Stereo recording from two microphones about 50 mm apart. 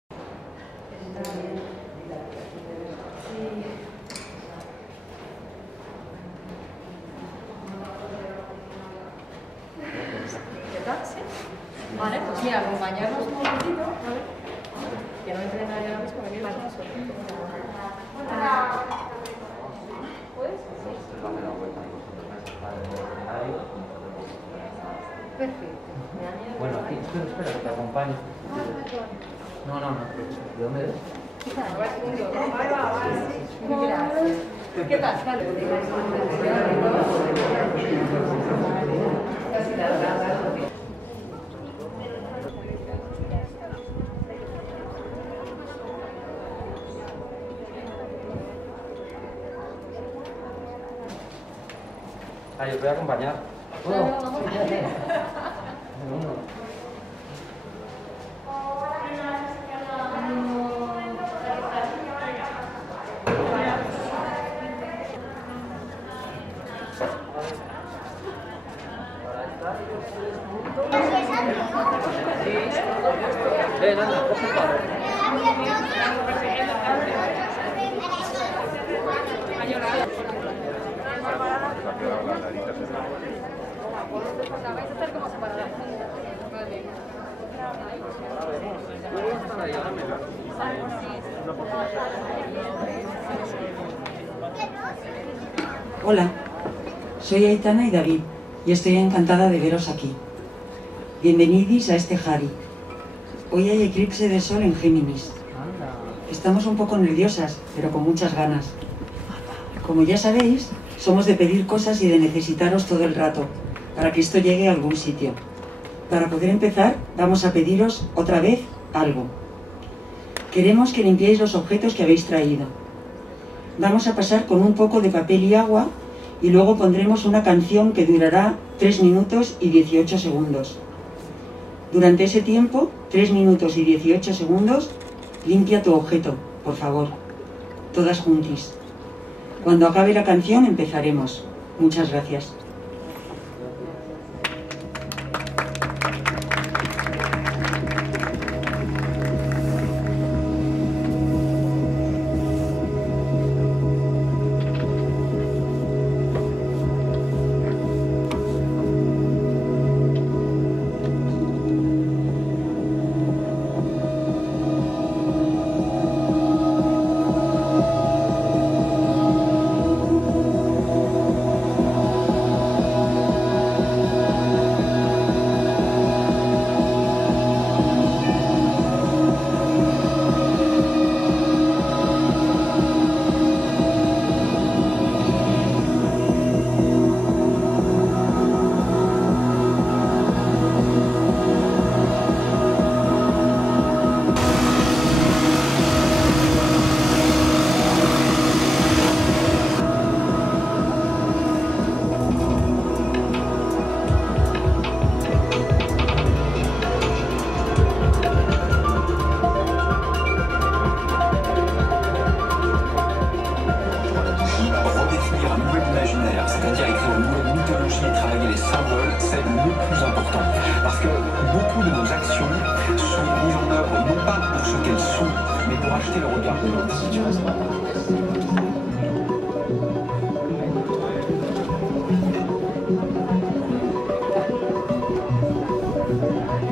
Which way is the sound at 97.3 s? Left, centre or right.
Centre.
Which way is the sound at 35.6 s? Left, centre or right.
Centre.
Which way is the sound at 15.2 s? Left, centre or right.
Centre.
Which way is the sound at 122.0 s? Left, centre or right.
Centre.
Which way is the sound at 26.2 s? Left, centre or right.
Centre.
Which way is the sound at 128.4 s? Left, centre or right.
Centre.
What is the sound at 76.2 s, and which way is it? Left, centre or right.
Chatter, left.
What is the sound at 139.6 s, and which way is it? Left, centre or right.
Speech, centre.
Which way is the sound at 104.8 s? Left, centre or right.
Centre.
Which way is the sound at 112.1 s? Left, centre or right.
Centre.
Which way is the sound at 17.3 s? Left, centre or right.
Centre.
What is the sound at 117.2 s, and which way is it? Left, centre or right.
Speech, centre.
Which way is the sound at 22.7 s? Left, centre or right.
Centre.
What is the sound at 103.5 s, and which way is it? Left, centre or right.
Speech, centre.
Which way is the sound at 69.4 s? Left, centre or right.
Right.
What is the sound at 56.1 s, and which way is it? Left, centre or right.
Vehicle, centre.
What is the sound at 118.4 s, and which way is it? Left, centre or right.
Speech, centre.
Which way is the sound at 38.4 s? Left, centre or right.
Centre.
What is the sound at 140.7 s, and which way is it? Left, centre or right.
Speech, centre.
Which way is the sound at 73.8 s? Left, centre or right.
Centre.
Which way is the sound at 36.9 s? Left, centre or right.
Left.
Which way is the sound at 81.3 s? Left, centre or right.
Centre.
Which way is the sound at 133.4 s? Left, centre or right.
Centre.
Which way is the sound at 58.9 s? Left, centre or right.
Centre.